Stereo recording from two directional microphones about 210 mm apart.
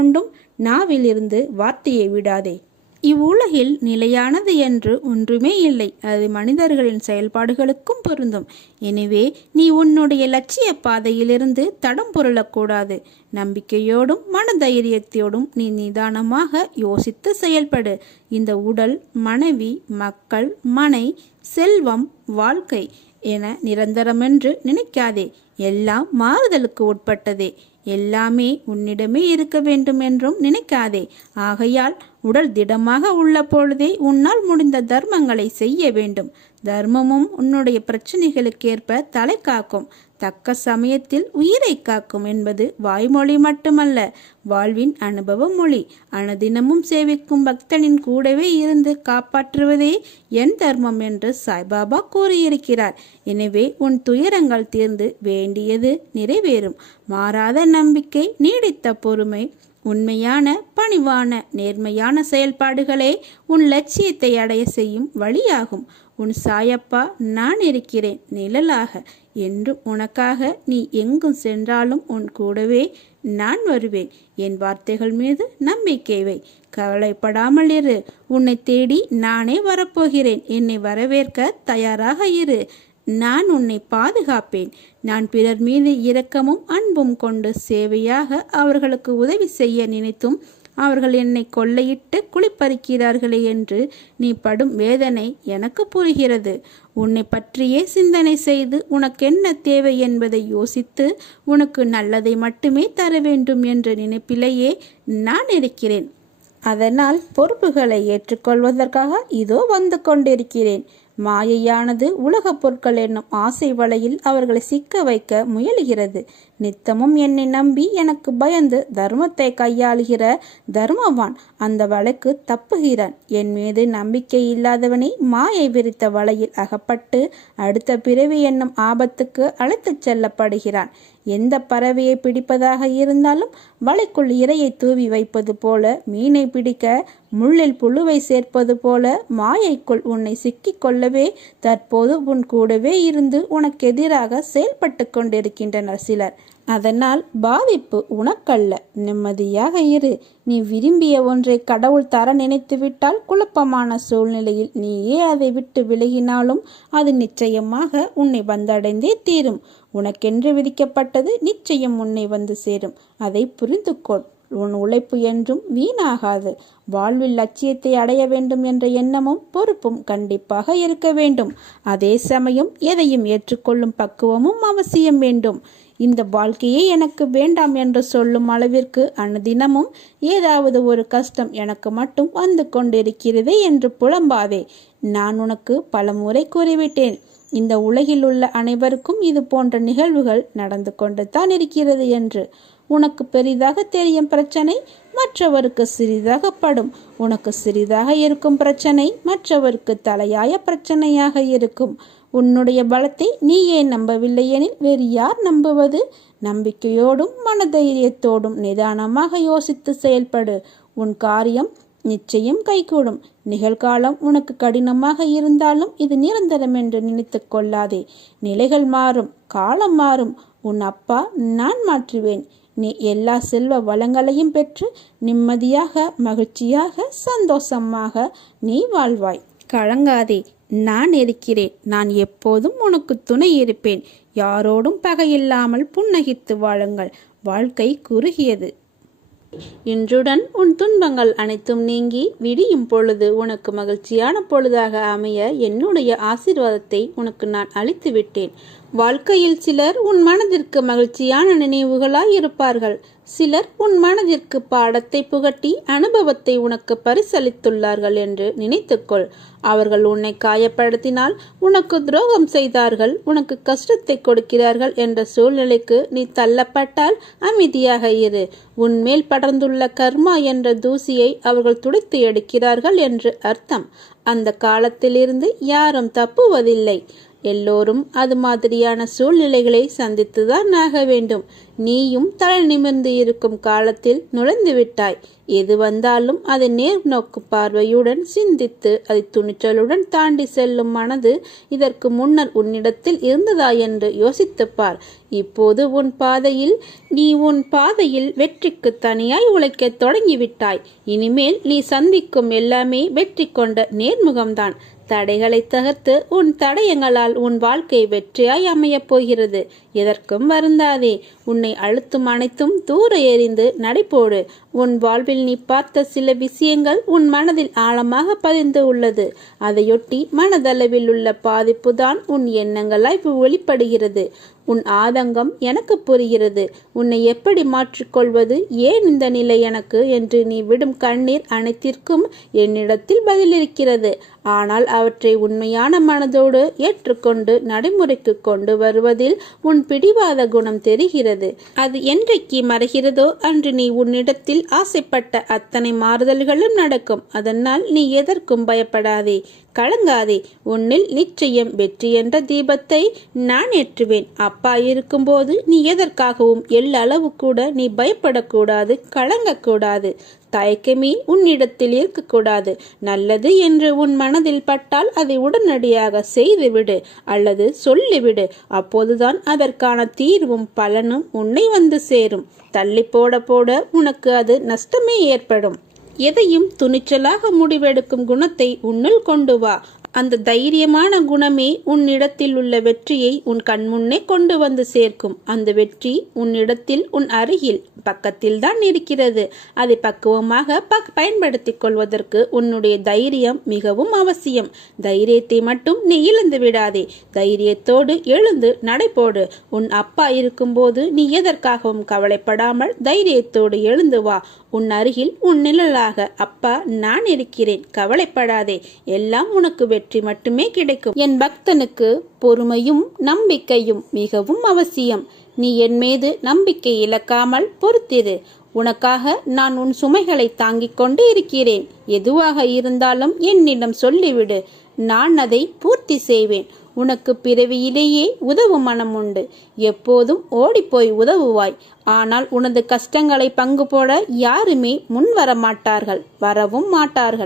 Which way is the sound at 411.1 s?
20° right (ahead or behind).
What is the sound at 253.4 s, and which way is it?
Speech, 25° right (ahead or behind).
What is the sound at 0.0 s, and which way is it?
Speech, 40° right (ahead or behind).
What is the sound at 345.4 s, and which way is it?
A woman's voice, 30° right (ahead or behind).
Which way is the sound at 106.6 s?
35° right (ahead or behind).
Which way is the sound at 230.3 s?
35° right (ahead or behind).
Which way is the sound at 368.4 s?
25° right (ahead or behind).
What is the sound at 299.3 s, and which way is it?
A woman's voice, 25° right (ahead or behind).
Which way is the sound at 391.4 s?
30° right (ahead or behind).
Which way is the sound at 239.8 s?
30° right (ahead or behind).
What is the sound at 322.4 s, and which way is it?
Speech, 25° right (ahead or behind).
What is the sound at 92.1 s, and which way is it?
A woman's voice, 55° right (ahead or behind).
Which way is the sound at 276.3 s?
25° right (ahead or behind).